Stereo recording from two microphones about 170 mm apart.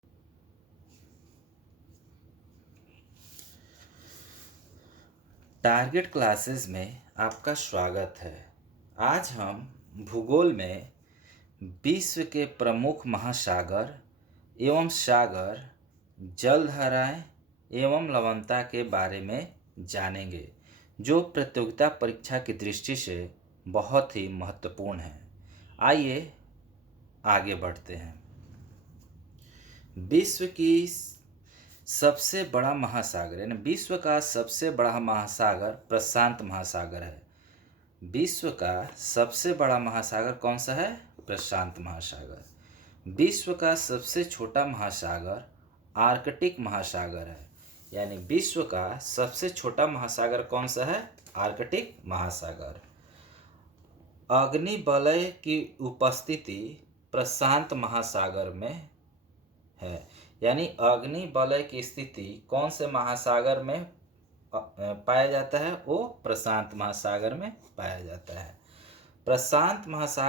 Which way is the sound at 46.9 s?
50° right (ahead or behind).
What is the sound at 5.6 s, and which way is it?
Speech, 55° right (ahead or behind).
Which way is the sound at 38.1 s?
55° right (ahead or behind).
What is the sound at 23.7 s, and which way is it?
Speech, 50° right (ahead or behind).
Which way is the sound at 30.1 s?
45° right (ahead or behind).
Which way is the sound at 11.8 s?
55° right (ahead or behind).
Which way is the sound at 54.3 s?
40° right (ahead or behind).